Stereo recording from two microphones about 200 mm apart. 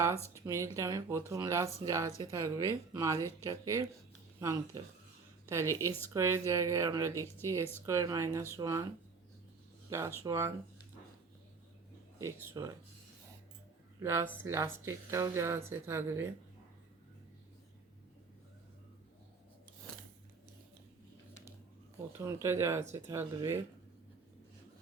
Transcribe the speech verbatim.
Last মিলটামে প্রথম last যা আছে থাকবে মাঝেরটাকে ভাঙতে হবে। তাহলে এ স্কোয়ারের জায়গায় আমরা লিখছি এ square minus one plus one x Y plus লাস্টেরটাও যা আছে থাকবে প্রথমটা যা আছে থাকবে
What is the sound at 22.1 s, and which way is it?
Speech, 15° right (ahead or behind).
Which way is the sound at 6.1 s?
15° right (ahead or behind).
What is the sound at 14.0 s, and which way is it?
Speech, 15° right (ahead or behind).